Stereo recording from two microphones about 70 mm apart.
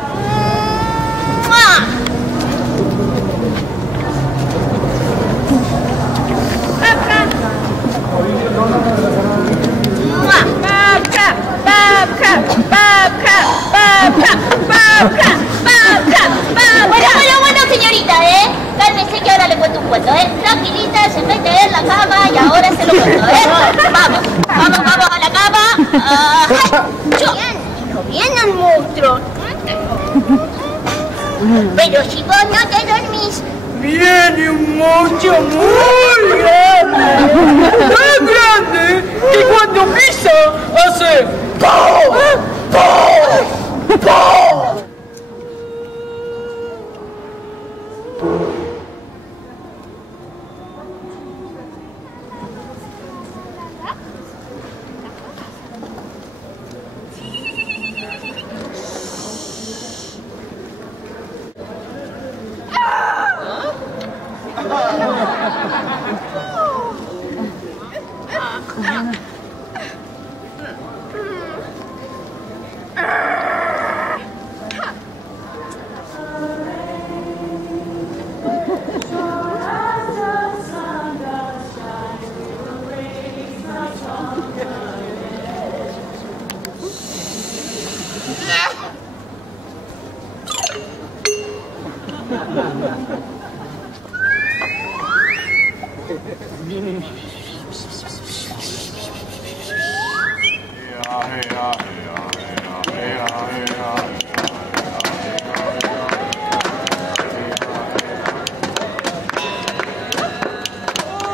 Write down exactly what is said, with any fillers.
Bueno, bueno, bueno, señorita, ¿eh? Cálmese que ahora le cuento un cuento, ¿eh? Tranquilita, se mete en la cama y ahora se lo cuento, ¿eh? Vamos, vamos, vamos a la cama. Uh, yo. Bien, hijo, bien al monstruo. Pero si vos no te dormís, viene un monstruo muy grande. Tan grande que cuando pisa hace ¡pum! ¡Pum! ¡Pum!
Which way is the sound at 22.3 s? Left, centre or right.
Centre.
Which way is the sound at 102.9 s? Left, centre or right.
Left.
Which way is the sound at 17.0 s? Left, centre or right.
Centre.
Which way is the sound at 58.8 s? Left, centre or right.
Centre.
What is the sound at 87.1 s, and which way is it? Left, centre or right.
Jet engine, centre.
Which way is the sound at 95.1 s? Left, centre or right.
Centre.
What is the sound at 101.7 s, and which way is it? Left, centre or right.
Mechanisms, centre.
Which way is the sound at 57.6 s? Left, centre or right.
Centre.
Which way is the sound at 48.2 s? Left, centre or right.
Right.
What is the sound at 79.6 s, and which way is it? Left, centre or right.
Singing, centre.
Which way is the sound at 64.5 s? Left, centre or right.
Centre.